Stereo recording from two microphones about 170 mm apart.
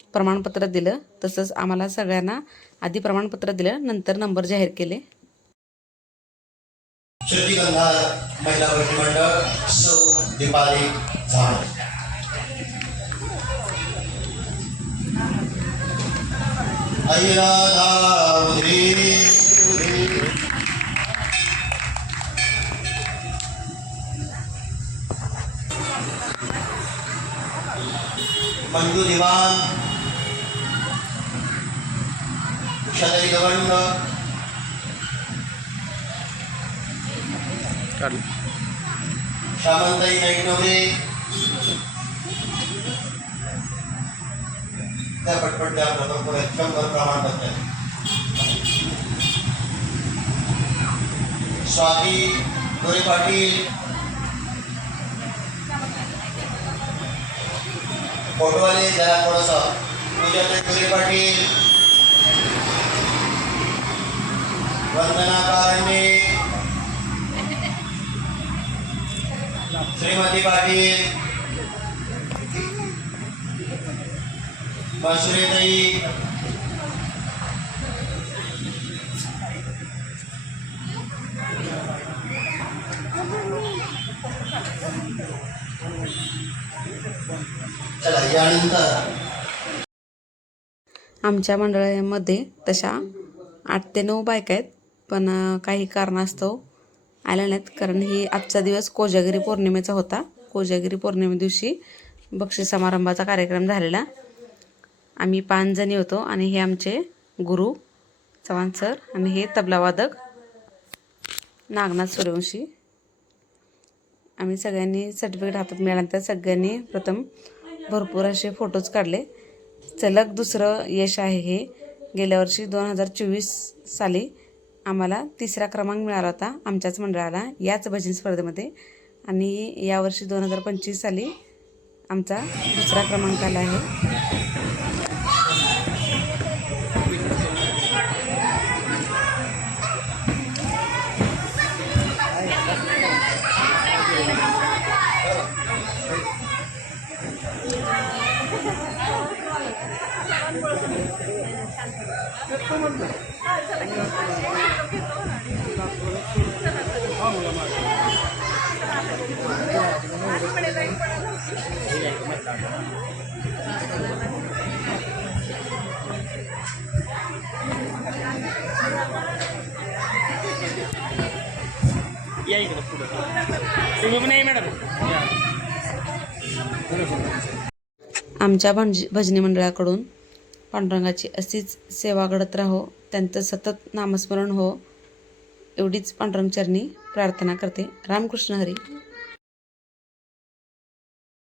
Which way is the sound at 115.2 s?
10° left (ahead or behind).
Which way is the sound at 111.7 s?
10° right (ahead or behind).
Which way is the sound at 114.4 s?
5° right (ahead or behind).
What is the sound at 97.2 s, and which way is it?
Speech, 5° left (ahead or behind).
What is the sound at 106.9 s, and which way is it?
Speech, centre (ahead or behind).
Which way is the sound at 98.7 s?
15° left (ahead or behind).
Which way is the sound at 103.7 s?
5° right (ahead or behind).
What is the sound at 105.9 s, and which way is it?
A woman's voice, 10° left (ahead or behind).